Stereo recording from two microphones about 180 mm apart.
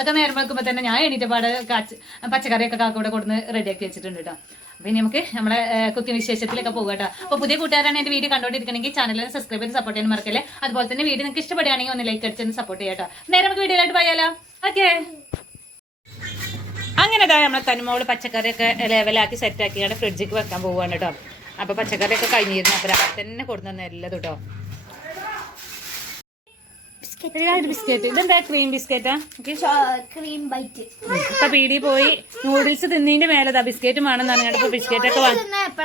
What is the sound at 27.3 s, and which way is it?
A woman's voice, 15° right (ahead or behind).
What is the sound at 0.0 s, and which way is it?
A woman's voice, 5° left (ahead or behind).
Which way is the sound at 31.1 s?
10° right (ahead or behind).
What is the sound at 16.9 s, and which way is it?
A woman's voice, centre (ahead or behind).